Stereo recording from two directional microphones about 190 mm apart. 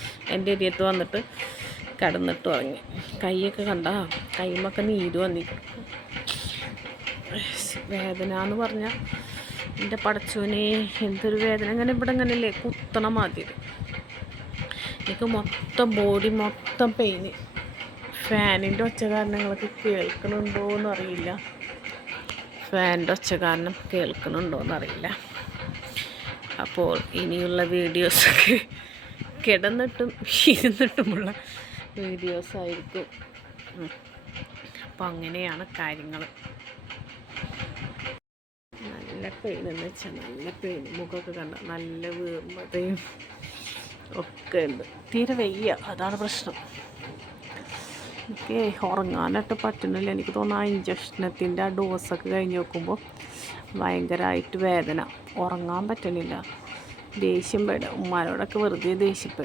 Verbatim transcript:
എൻ്റെ അരിയത്ത് വന്നിട്ട് കിടന്നിട്ട് ഉറങ്ങി. കൈയൊക്കെ കണ്ടാ കൈമൊക്കെ നീര് വന്നിട്ട് വേദന എന്ന് പറഞ്ഞാൽ എൻ്റെ പടച്ചോനെ എന്തൊരു വേദന. അങ്ങനെ ഇവിടെ ഇങ്ങനെയല്ലേ കുത്തണ മാതിരി. എനിക്ക് മൊത്തം ബോഡി മൊത്തം പെയിന്. ഫാനിൻ്റെ ഒച്ച കാരണം നിങ്ങൾക്ക് കേൾക്കണുണ്ടോ എന്നറിയില്ല. ഫാനിൻ്റെ ഒച്ച കാരണം കേൾക്കണുണ്ടോ എന്നറിയില്ല. അപ്പോൾ ഇനിയുള്ള വീഡിയോസൊക്കെ കിടന്നിട്ടും ഇരുന്നിട്ടുമുള്ള വീഡിയോസായിരിക്കും. അപ്പോൾ അങ്ങനെയാണ് കാര്യങ്ങൾ. നല്ല പെയിനെന്ന് വെച്ചാൽ നല്ല പെയിൻ. മുഖമൊക്കെ കണ്ട നല്ല വീർമതയും ഒക്കെ ഉണ്ട്. തീരെ വയ്യ, അതാണ് പ്രശ്നം. എനിക്ക് ഉറങ്ങാനായിട്ട് പറ്റുന്നില്ല. എനിക്ക് തോന്നുന്നു ആ ഇഞ്ചക്ഷനത്തിൻ്റെ ആ ഡോസൊക്കെ കഴിഞ്ഞ് നോക്കുമ്പോൾ ഭയങ്കരമായിട്ട് വേദന, ഉറങ്ങാൻ പറ്റുന്നില്ല. ദേഷ്യം പേട ഉമ്മാരോടൊക്കെ വെറുതെ ദേഷ്യപ്പെടും.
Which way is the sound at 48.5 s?
5° right (ahead or behind).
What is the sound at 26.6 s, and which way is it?
Speech, 5° right (ahead or behind).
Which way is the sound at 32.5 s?
15° left (ahead or behind).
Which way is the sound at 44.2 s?
Centre (ahead or behind).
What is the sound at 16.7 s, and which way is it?
A woman's voice, 15° left (ahead or behind).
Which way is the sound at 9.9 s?
Centre (ahead or behind).